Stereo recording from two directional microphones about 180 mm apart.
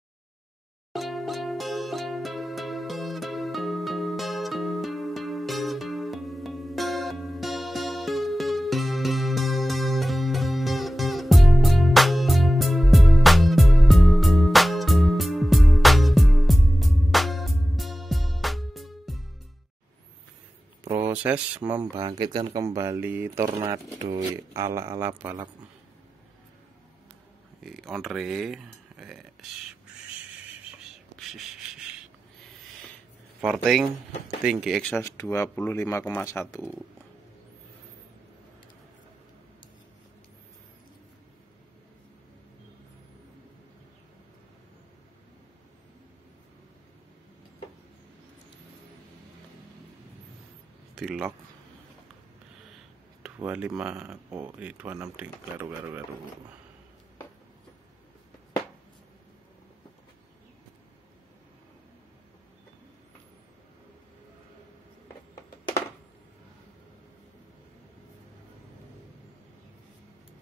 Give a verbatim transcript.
Proses membangkitkan kembali tornado ala-ala balap onre porting tinggi exhaust dua puluh lima koma satu. Di lock dua puluh lima, oh ini dua puluh enam ding, baru baru baru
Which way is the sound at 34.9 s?
15° left (ahead or behind).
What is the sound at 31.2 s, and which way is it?
Speech, centre (ahead or behind).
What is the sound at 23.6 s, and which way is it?
Speech, 20° right (ahead or behind).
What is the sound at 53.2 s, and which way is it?
Speech, 5° right (ahead or behind).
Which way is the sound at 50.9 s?
Centre (ahead or behind).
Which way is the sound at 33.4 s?
Centre (ahead or behind).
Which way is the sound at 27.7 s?
Centre (ahead or behind).